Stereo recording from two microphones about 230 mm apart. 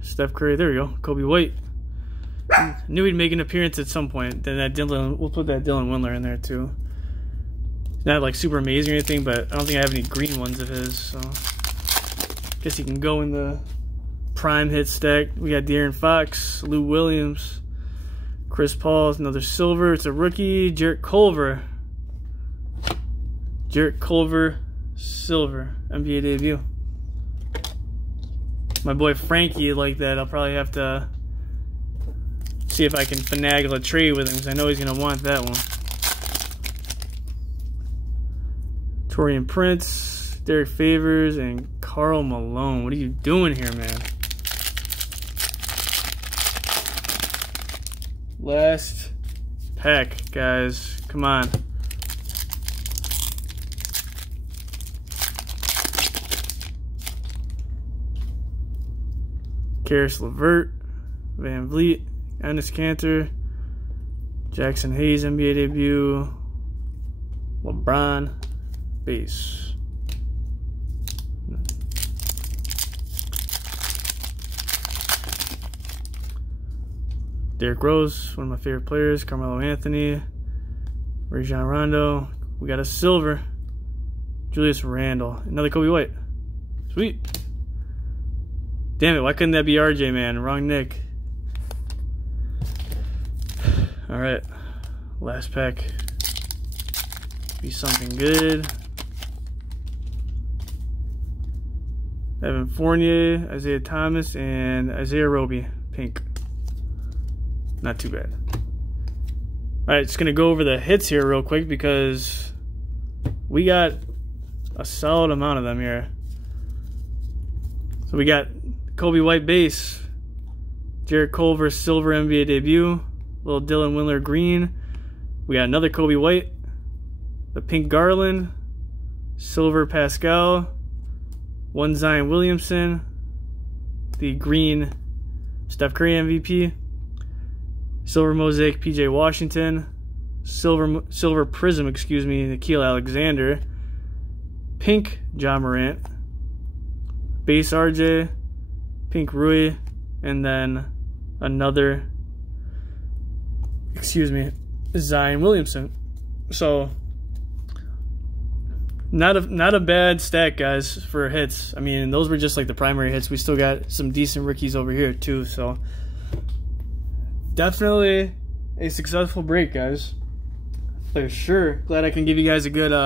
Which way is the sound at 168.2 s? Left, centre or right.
Centre.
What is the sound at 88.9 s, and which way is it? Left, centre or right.
Speech, centre.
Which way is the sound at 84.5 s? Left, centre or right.
Centre.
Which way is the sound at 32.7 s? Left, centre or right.
Centre.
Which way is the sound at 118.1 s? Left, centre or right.
Centre.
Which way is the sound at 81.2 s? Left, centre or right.
Centre.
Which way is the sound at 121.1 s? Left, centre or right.
Centre.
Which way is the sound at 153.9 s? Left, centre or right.
Centre.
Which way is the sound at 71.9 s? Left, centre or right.
Centre.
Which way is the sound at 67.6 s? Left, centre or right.
Centre.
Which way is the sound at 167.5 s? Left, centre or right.
Centre.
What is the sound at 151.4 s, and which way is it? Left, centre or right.
Speech, centre.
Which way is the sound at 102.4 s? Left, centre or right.
Centre.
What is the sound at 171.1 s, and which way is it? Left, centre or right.
Speech, left.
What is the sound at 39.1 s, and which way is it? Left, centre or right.
Speech, centre.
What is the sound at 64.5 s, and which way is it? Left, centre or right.
Speech, centre.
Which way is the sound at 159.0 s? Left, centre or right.
Centre.